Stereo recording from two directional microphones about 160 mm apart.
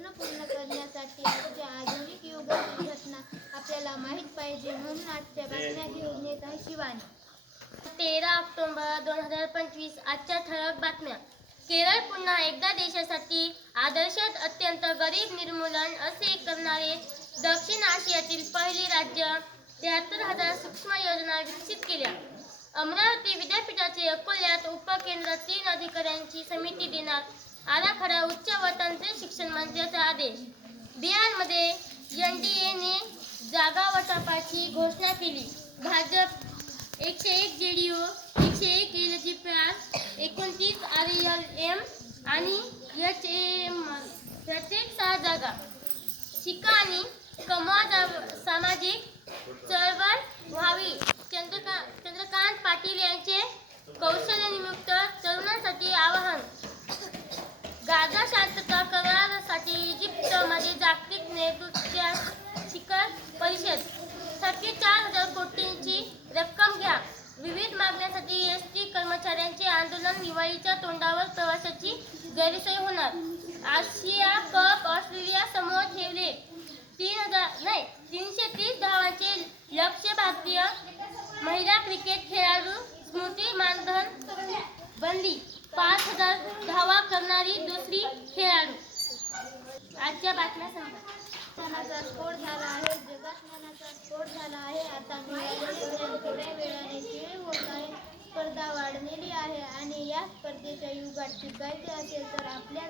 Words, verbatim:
पूर्ण करण्यासाठी आजच्या आधुनिक युगातील घटना आपल्याला माहीत पाहिजे, म्हणून आजच्या बातम्या घेऊन येत आहे शिवानी. तेरा ऑक्टोबर दोन हजार पंचवीस. आजच्या ठळक बातम्या. केरळ पुन्हा एकदा देशासाठी आदर्शात अत्यंत गरीब निर्मूलन असे करणारे दक्षिण आशियातील पहिले राज्य. त्र्याहत्तर हजार सूक्ष्म योजना विकसित केल्या. अमरावती विद्यापीठाचे अकोल्यात उपकेंद्र तीन अधिकाऱ्यांची समिती देणार. आराखडा उच्च व तंत्र शिक्षण मंत्र्याचा आदेश. बिहारमध्ये एन डी एने जागा वाटपाची घोषणा केली. भाजप एकशे एक, जे डी यू एकशे एक, एल जी पी आर एकोणतीस, आर एल एम आणि एच एम प्रत्येक सहा जागा. शिका आणि कमवा सामाजिक चळवळ व्हावी. चंद्रकांत चंद्रकांत पाटील यांचे कौशल्यनियुक्त तरुणांसाठी आवाहन. गाझा शांतता करारासाठी इजिप्तमध्ये जागतिक नेतृत्व शिखर परिषद. थकीत चार हजार कोटींची रक्कम घ्या. विविध मागण्यांसाठी एस टी कर्मचाऱ्यांचे आंदोलन. दिवाळीच्या तोंडावर प्रवासाची गैरसोय होणार. आशिया कप ऑस्ट्रेलिया समोर ठेवले. तीन हजार नाही तीनशे तीस धावांचे लक्ष्य. भारतीय महिला क्रिकेट खेळाडू स्मृती मानधन बनली पाच हजार धावा करणारी दुसरी खेळाडू. आजच्या बातम्या संपल्या. ज्ञानाचा स्फोट झाला आहे. जगात ज्ञानाचा स्फोट झाला आहे. आता थोड्या वेळाने खेळ होत आहे. स्पर्धा वाढलेली आहे आणि या स्पर्धेच्या युगात शिकायचे असेल तर आपल्या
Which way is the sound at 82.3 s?
5° right (ahead or behind).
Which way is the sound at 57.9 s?
10° right (ahead or behind).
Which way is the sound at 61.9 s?
5° right (ahead or behind).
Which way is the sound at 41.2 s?
15° right (ahead or behind).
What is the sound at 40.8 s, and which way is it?
A woman's voice, 25° right (ahead or behind).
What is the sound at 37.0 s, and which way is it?
Child singing, 75° right (ahead or behind).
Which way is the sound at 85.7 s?
5° right (ahead or behind).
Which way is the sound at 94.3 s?
5° right (ahead or behind).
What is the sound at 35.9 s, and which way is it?
A woman's voice, 55° right (ahead or behind).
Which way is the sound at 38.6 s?
90° right.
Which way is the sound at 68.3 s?
10° right (ahead or behind).